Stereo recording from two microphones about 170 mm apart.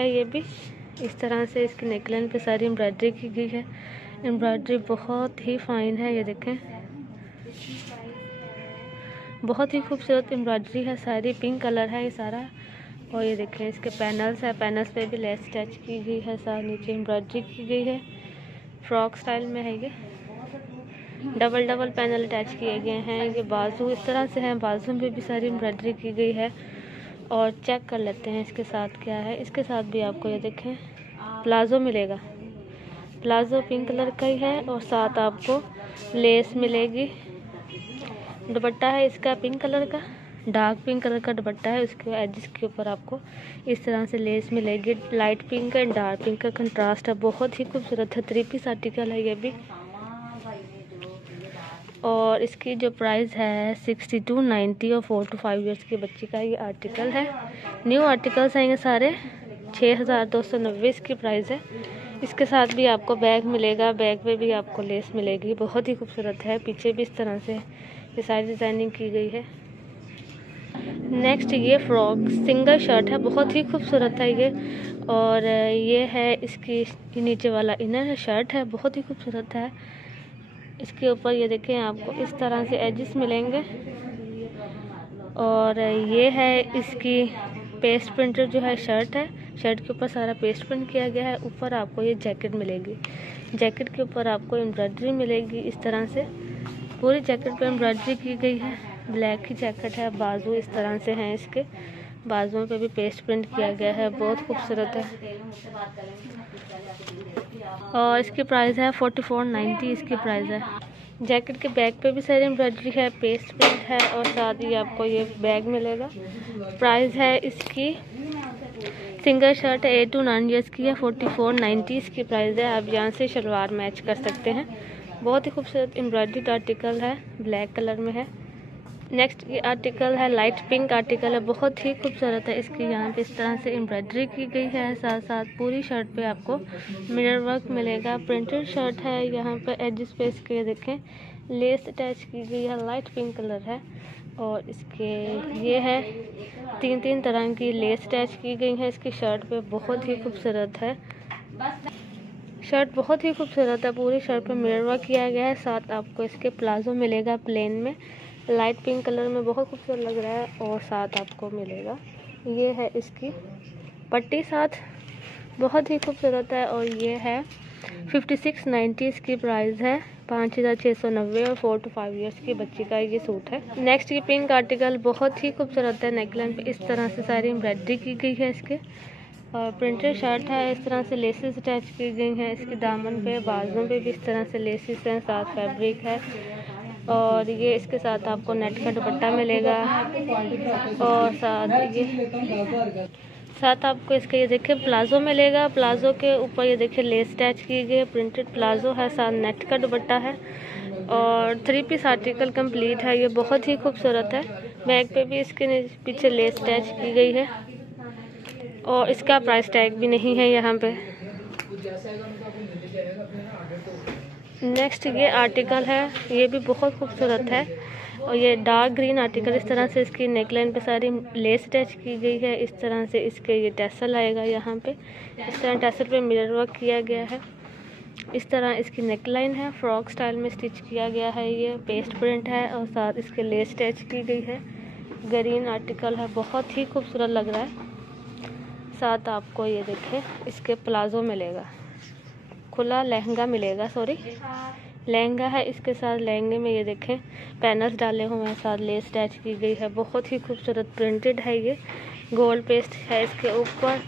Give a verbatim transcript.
ये भी इस तरह से इसकी नेकलाइन पे सारी एम्ब्रॉयडरी की गई है। एम्ब्रॉयडरी बहुत ही फाइन है, ये देखें बहुत ही खूबसूरत एम्ब्रॉयडरी है, सारी पिंक कलर है ये सारा। और ये देखें इसके पैनल्स है, पैनल्स पे भी लेस टच की गई है, सारा नीचे एम्ब्रॉयडरी की गई है। फ्रॉक स्टाइल में है ये, डबल डबल पैनल अटैच किए गए हैं। ये बाजू इस तरह से है, बाजू में भी सारी एम्ब्रॉयडरी की गई है। और चेक कर लेते हैं इसके साथ क्या है। इसके साथ भी आपको ये देखें प्लाजो मिलेगा, प्लाजो पिंक कलर का ही है और साथ आपको लेस मिलेगी। दुपट्टा है इसका पिंक कलर का, डार्क पिंक कलर का दुपट्टा है। उसके एजेस के ऊपर आपको इस तरह से लेस मिलेगी। Light pink and dark pink का कंट्रास्ट है, बहुत ही खूबसूरत है। थ्री पीस आर्टिकल है ये भी। और इसकी जो प्राइस है सिक्सटी टू नाइन्टी और फोर टू फाइव ईयर्स के बच्चे का ये आर्टिकल है। न्यू आर्टिकल्स आएंगे सारे। छः हज़ार दो सौ नब्बे इसकी प्राइस है। इसके साथ भी आपको बैग मिलेगा, बैग पे भी आपको लेस मिलेगी, बहुत ही खूबसूरत है। पीछे भी इस तरह से ये सारी डिज़ाइनिंग की गई है। नेक्स्ट ये फ्रॉक सिंगल शर्ट है, बहुत ही खूबसूरत है ये। और ये है इसकी नीचे वाला इनर शर्ट है, बहुत ही खूबसूरत है। इसके ऊपर ये देखें आपको इस तरह से एजेस मिलेंगे। और ये है इसकी पेस्ट प्रिंटेड जो है शर्ट है, शर्ट के ऊपर सारा पेस्ट प्रिंट किया गया है। ऊपर आपको ये जैकेट मिलेगी, जैकेट के ऊपर आपको एम्ब्रॉयडरी मिलेगी इस तरह से। पूरी जैकेट पे एम्ब्रॉयडरी की गई है, ब्लैक की जैकेट है। बाजू इस तरह से हैं इसके, बाजुओं पे भी पेस्ट प्रिंट किया गया है, बहुत खूबसूरत है। और इसकी प्राइस है फोर्टी फोर नाइन्टी इसकी प्राइस है। जैकेट के बैक पे भी सारी एम्ब्रॉयडरी है, पेस्ट प्रिंट है और साथ ही आपको ये बैग मिलेगा। प्राइस है इसकी, सिंगल शर्ट है, एट टू नाइन ईयर्स की है, फोर्टी फोर नाइन्टी इसकी प्राइस है। आप यहाँ से शलवार मैच कर सकते हैं। बहुत ही खूबसूरत एम्ब्रॉयडरी आर्टिकल है, ब्लैक कलर में है। नेक्स्ट ये आर्टिकल है लाइट पिंक आर्टिकल है, बहुत ही खूबसूरत है। इसकी यहाँ पे इस तरह से एम्ब्रॉयडरी की गई है। साथ साथ पूरी शर्ट पे आपको मिरर वर्क मिलेगा। प्रिंटेड शर्ट है, यहाँ पे एजेस पे इसके देखें लेस अटैच की गई है, लाइट पिंक कलर है। और इसके ये है तीन तीन तरह की लेस अटैच की गई है इसकी शर्ट पे, बहुत ही खूबसूरत है। शर्ट बहुत ही खूबसूरत है, पूरी शर्ट पे मिरर वर्क किया गया है। साथ आपको इसके प्लाजो मिलेगा प्लेन में, लाइट पिंक कलर में, बहुत खूबसूरत लग रहा है। और साथ आपको मिलेगा ये है इसकी पट्टी साथ, बहुत ही खूबसूरत है। और ये है फिफ्टी सिक्स नाइन्टी इसकी प्राइस है, पाँच हज़ार छः सौ नब्बे और फोर टू फाइव ईयर्स की बच्ची का ये सूट है। नेक्स्ट ये पिंक आर्टिकल बहुत ही खूबसूरत है। नेकलाइन पे इस तरह से सारी एम्ब्रॉयडरी की गई है इसके। और प्रिंटेड शर्ट है, इस तरह से लेसेस अटैच की गई हैं इसके दामन पे, बाजुओं पे भी इस तरह से लेसेस हैं, साथ फैब्रिक है। और ये इसके साथ आपको नेट का दुपट्टा मिलेगा। और साथ ये साथ आपको इसके ये देखिए प्लाजो मिलेगा। प्लाजो के ऊपर ये देखिए लेस अटैच की गई, प्रिंटेड प्लाजो है, साथ नेट का दुपट्टा है। और थ्री पीस आर्टिकल कंप्लीट है, ये बहुत ही खूबसूरत है। बैक पे भी इसके पीछे लेस अटैच की गई है। और इसका प्राइस टैग भी नहीं है यहाँ पे। नेक्स्ट ये आर्टिकल है, ये भी बहुत खूबसूरत है। और ये डार्क ग्रीन आर्टिकल, इस तरह से इसकी नेकलाइन पे सारी लेस अटैच की गई है। इस तरह से इसके ये टैसल आएगा, यहाँ पे इस तरह टैसल पे मिरर वर्क किया गया है। इस तरह इसकी नेकलाइन है, फ्रॉक स्टाइल में स्टिच किया गया है। ये पेस्ट प्रिंट है और साथ इसके लेस अटैच की गई है। ग्रीन आर्टिकल है, बहुत ही खूबसूरत लग रहा है। साथ आपको ये देखें इसके प्लाजो मिलेगा, खुला लहंगा मिलेगा, सॉरी लहंगा है। इसके साथ लहंगे में ये देखें पैनल्स डाले हुए हैं, साथ लेस अटैच की गई है। बहुत ही खूबसूरत प्रिंटेड है, ये गोल्ड पेस्ट है इसके ऊपर।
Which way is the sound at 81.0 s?
Centre (ahead or behind).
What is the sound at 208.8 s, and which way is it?
A woman's voice, 5° left (ahead or behind).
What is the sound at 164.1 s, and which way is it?
Speech, 5° left (ahead or behind).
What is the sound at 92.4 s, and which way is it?
A woman's voice, centre (ahead or behind).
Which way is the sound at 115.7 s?
10° left (ahead or behind).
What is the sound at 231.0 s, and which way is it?
A woman's voice, 5° left (ahead or behind).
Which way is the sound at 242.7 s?
10° left (ahead or behind).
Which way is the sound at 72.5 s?
10° right (ahead or behind).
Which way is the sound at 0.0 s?
5° left (ahead or behind).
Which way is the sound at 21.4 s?
5° right (ahead or behind).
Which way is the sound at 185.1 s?
Centre (ahead or behind).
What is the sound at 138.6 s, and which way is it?
Speech, centre (ahead or behind).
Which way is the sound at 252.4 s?
5° right (ahead or behind).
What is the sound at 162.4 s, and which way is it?
Speech, 15° left (ahead or behind).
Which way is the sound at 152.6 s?
Centre (ahead or behind).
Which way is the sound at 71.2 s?
Centre (ahead or behind).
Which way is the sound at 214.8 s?
15° left (ahead or behind).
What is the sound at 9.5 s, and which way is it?
A woman's voice, centre (ahead or behind).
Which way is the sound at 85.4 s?
Centre (ahead or behind).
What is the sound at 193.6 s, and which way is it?
A woman's voice, 10° left (ahead or behind).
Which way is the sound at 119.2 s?
5° right (ahead or behind).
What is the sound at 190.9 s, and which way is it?
A woman's voice, centre (ahead or behind).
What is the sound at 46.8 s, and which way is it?
A woman's voice, 10° right (ahead or behind).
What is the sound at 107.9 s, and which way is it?
A woman's voice, centre (ahead or behind).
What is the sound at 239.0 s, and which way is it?
A woman's voice, 10° left (ahead or behind).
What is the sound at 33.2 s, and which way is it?
A woman's voice, centre (ahead or behind).